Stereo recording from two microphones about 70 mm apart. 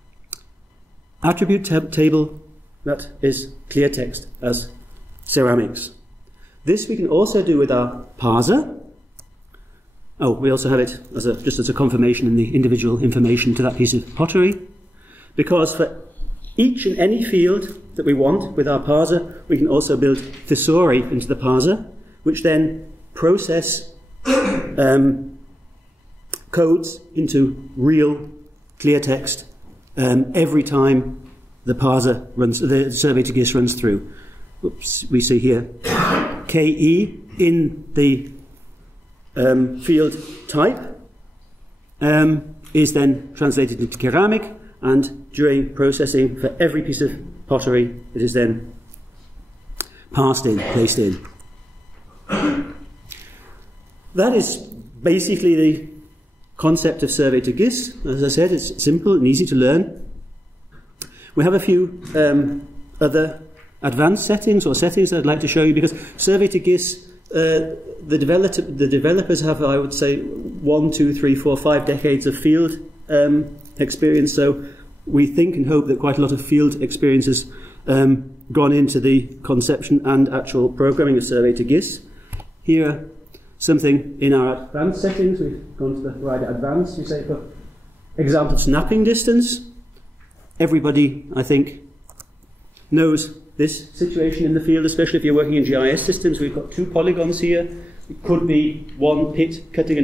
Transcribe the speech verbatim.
Attribute tab table that is clear text as ceramics. This we can also do with our parser. Oh, we also have it as a, just as a confirmation in the individual information to that piece of pottery. Because for each and any field that we want with our parser, we can also build thesauri into the parser, which then process um, codes into real clear text um, every time the parser runs, the survey to GIS runs through. Oops, we see here K E in the um, field type um, is then translated into ceramic, and during processing for every piece of pottery, it is then passed in, placed in. That is basically the concept of survey to GIS. As I said, it's simple and easy to learn. We have a few um, other advanced settings or settings that I'd like to show you, because survey to GIS, uh, the, develop the developers have, I would say, one, two, three, four, five decades of field um, experience. So we think and hope that quite a lot of field experience has um, gone into the conception and actual programming of survey to GIS. Here, something in our advanced settings. We've gone to the right advanced. We say for example, snapping distance. Everybody, I think, knows this situation in the field, especially if you're working in G I S systems. We've got two polygons here. It could be one pit cutting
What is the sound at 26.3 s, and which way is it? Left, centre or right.
A man's voice, right.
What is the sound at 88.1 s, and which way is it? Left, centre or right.
A man's voice, right.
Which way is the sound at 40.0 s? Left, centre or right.
Right.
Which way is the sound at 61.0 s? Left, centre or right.
Right.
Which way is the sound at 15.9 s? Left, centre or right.
Left.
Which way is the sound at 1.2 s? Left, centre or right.
Right.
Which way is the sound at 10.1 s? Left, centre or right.
Right.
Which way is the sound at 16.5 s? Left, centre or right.
Right.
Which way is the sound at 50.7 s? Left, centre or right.
Right.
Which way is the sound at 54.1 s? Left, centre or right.
Right.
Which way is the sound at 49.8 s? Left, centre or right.
Right.